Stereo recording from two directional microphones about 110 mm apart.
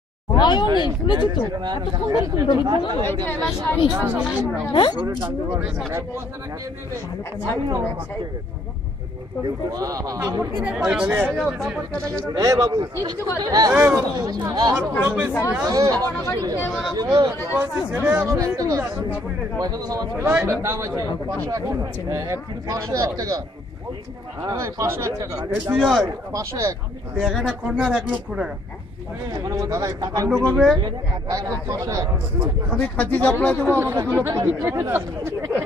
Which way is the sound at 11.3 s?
Centre (ahead or behind).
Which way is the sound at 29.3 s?
35° right (ahead or behind).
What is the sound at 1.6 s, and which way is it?
Speech, 40° right (ahead or behind).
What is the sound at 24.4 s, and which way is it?
Speech, 30° right (ahead or behind).